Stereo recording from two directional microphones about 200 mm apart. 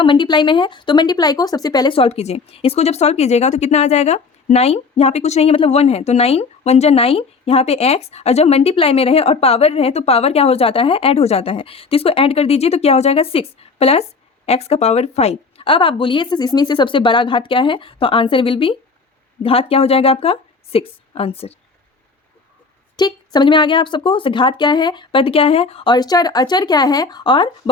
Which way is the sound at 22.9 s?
20° left (ahead or behind).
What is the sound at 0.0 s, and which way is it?
Speech, 25° left (ahead or behind).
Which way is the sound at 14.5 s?
30° left (ahead or behind).